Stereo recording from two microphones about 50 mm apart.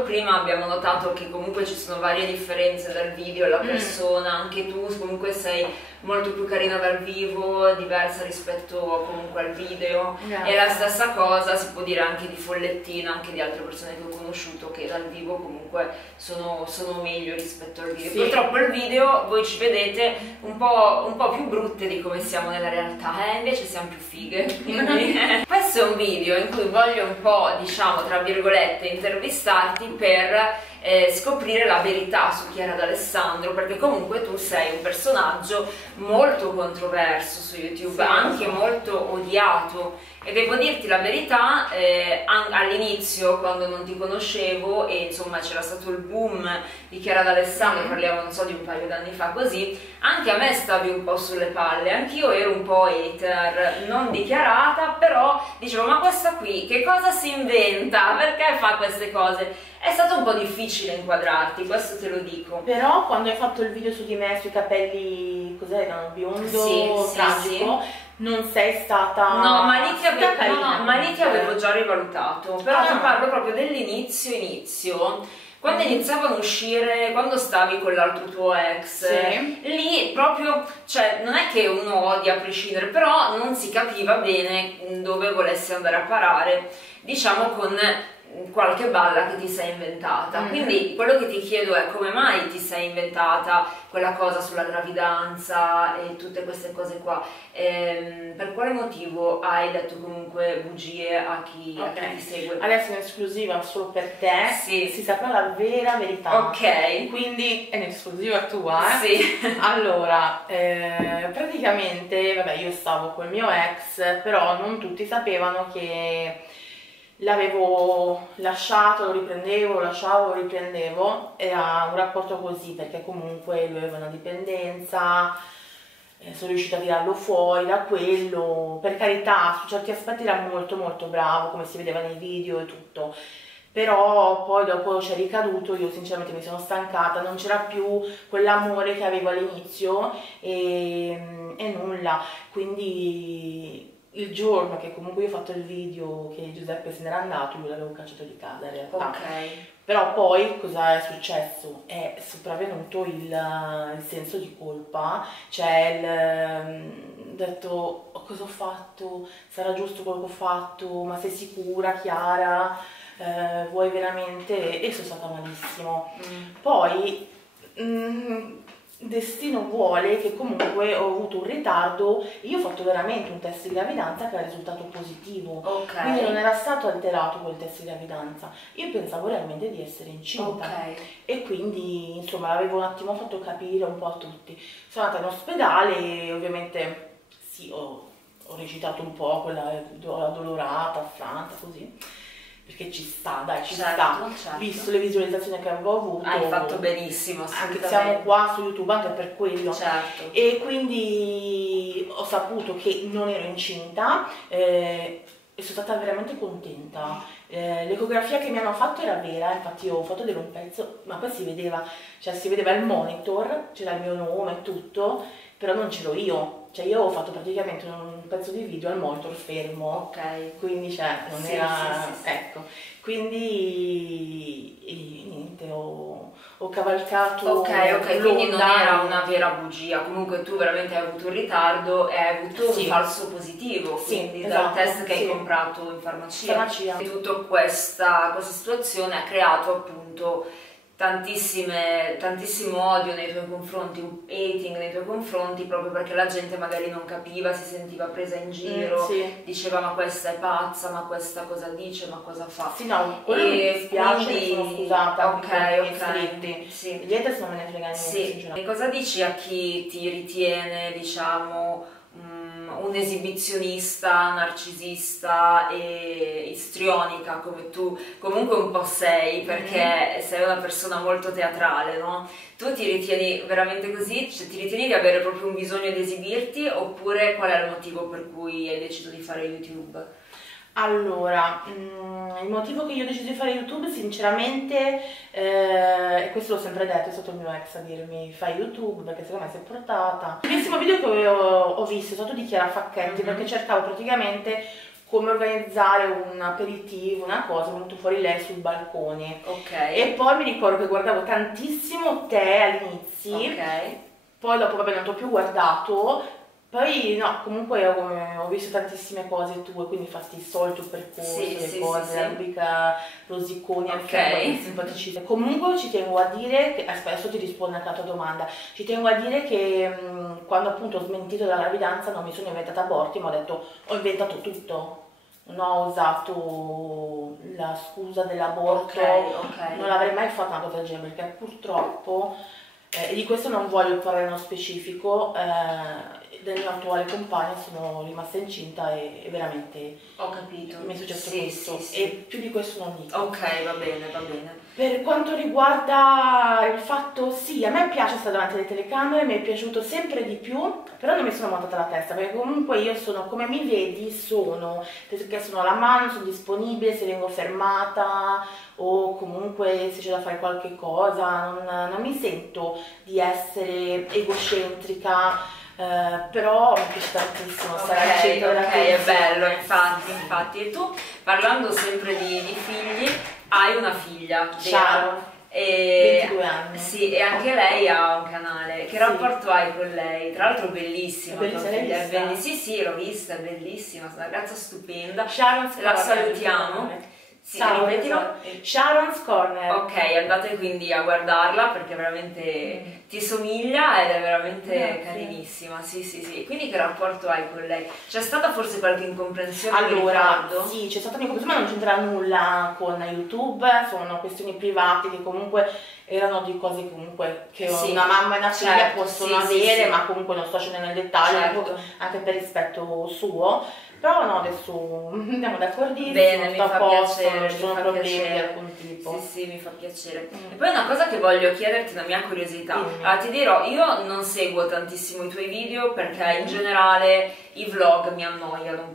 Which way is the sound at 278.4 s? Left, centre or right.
Centre.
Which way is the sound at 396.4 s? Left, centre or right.
Centre.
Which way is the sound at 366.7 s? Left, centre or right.
Left.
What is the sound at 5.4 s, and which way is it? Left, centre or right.
Speech, centre.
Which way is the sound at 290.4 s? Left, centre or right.
Centre.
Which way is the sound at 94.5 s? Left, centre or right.
Centre.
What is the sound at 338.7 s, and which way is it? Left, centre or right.
A woman's voice, centre.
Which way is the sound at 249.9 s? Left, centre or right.
Centre.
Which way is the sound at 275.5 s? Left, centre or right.
Centre.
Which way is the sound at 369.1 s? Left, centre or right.
Centre.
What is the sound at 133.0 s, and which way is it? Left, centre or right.
Speech, left.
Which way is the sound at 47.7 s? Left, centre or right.
Centre.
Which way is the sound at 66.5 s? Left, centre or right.
Centre.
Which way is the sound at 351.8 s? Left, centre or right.
Centre.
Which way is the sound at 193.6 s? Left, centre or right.
Centre.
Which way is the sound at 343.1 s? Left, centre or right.
Centre.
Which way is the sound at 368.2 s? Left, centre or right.
Centre.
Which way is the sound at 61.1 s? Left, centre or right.
Centre.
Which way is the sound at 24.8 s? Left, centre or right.
Centre.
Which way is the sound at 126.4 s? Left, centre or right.
Centre.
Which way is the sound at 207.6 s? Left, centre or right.
Centre.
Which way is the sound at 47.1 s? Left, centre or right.
Centre.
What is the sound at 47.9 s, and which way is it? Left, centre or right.
A woman's voice, centre.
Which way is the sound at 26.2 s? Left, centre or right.
Centre.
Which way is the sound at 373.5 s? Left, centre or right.
Centre.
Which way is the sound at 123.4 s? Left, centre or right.
Centre.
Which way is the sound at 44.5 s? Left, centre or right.
Centre.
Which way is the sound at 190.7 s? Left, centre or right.
Centre.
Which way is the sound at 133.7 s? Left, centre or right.
Centre.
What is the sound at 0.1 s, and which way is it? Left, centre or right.
Speech, centre.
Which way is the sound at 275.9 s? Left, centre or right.
Centre.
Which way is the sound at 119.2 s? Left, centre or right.
Centre.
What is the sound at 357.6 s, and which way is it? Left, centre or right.
Speech, centre.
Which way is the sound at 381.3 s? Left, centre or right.
Centre.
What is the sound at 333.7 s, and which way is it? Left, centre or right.
A woman's voice, centre.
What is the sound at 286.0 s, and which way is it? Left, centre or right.
Speech, centre.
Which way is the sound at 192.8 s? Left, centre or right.
Centre.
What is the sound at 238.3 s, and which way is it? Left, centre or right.
Speech, centre.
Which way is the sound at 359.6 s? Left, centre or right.
Centre.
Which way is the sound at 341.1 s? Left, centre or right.
Centre.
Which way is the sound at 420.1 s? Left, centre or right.
Centre.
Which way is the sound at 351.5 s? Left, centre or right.
Left.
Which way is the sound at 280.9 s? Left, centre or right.
Centre.